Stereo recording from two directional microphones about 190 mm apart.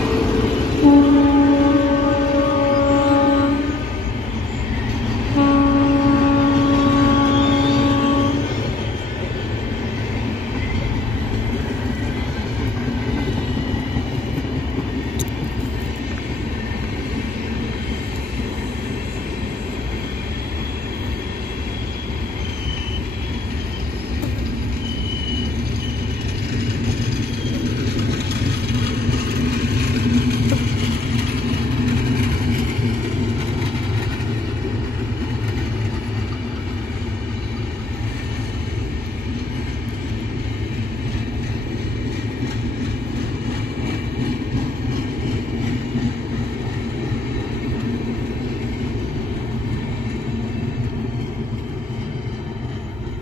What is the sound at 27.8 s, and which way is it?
Vehicle, 60° right (ahead or behind).